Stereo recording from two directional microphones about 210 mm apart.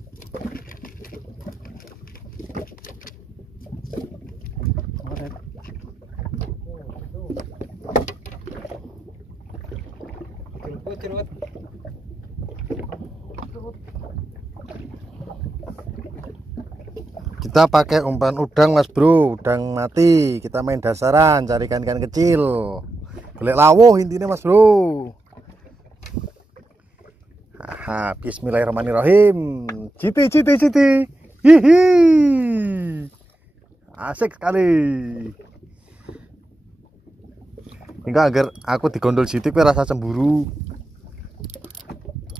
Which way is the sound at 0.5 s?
45° left (ahead or behind).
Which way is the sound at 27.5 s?
5° right (ahead or behind).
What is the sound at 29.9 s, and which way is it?
Speech, 10° left (ahead or behind).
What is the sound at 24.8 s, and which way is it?
Speech, 15° left (ahead or behind).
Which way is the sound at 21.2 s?
15° right (ahead or behind).